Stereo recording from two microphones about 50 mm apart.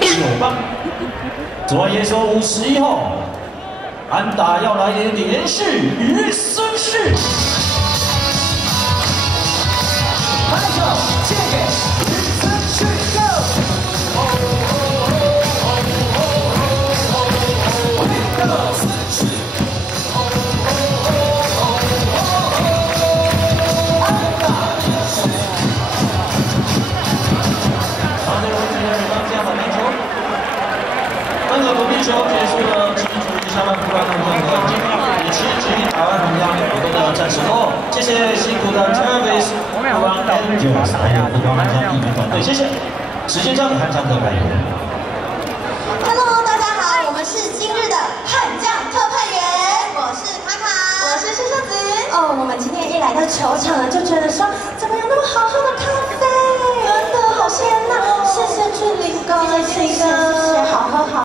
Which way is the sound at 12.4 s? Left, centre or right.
Centre.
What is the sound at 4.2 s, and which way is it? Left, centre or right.
A man's voice, centre.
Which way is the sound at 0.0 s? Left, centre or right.
Centre.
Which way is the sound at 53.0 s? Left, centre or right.
Centre.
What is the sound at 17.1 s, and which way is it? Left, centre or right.
Music, centre.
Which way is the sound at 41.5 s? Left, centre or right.
Centre.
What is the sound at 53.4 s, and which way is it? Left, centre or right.
A woman's voice, centre.